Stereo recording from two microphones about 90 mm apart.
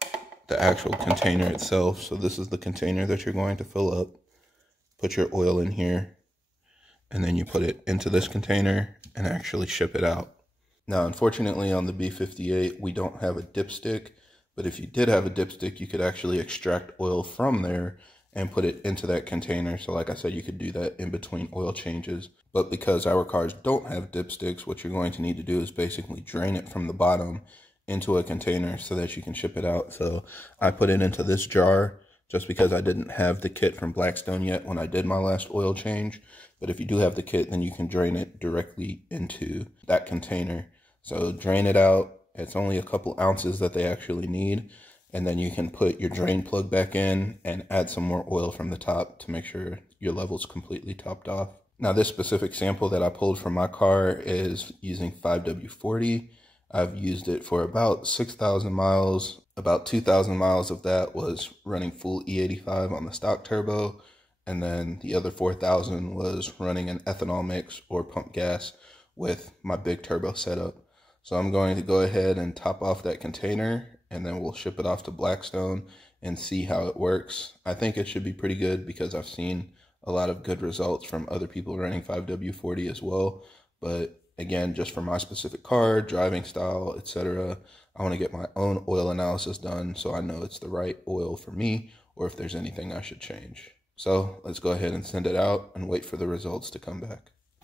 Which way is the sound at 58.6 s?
10° left (ahead or behind).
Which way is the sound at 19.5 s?
15° left (ahead or behind).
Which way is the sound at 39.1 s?
20° left (ahead or behind).